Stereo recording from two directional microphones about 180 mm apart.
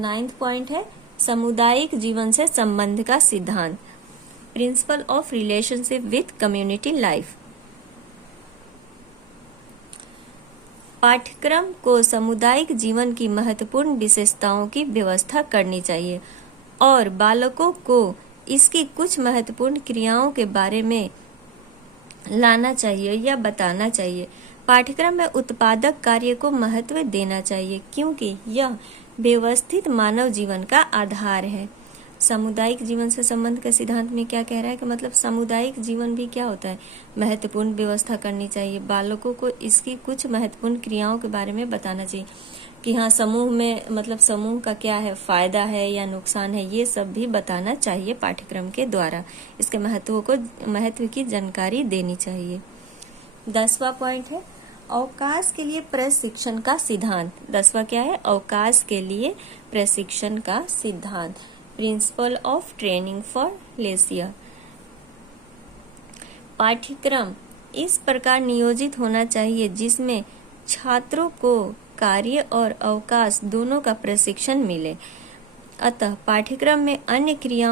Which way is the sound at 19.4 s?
45° right (ahead or behind).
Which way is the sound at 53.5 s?
25° right (ahead or behind).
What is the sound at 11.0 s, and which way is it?
A woman's voice, 40° right (ahead or behind).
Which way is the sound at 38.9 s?
45° right (ahead or behind).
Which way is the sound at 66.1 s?
35° right (ahead or behind).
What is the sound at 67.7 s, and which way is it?
A woman's voice, 35° right (ahead or behind).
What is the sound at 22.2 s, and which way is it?
A woman's voice, 45° right (ahead or behind).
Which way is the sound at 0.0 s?
25° right (ahead or behind).